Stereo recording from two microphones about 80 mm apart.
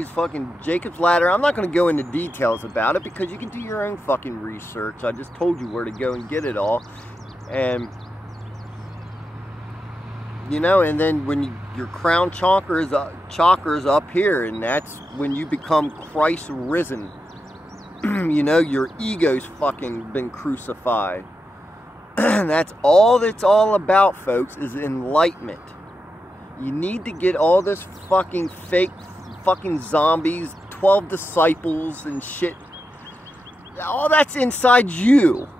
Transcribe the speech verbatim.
Fucking Jacob's Ladder. I'm not going to go into details about it because you can do your own fucking research. I just told you where to go and get it all. And you know, and then when you, your crown chakra is uh, chakra is up here, and that's when you become Christ risen. You know, your ego's fucking been crucified. That's all that's all about, folks, is enlightenment. You need to get all this fucking fake fucking zombies, twelve disciples and shit. All that's inside you.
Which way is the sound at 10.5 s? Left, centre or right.
Centre.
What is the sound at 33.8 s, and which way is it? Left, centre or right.
Speech, left.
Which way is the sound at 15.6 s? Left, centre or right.
Centre.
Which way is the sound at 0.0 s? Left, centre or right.
Centre.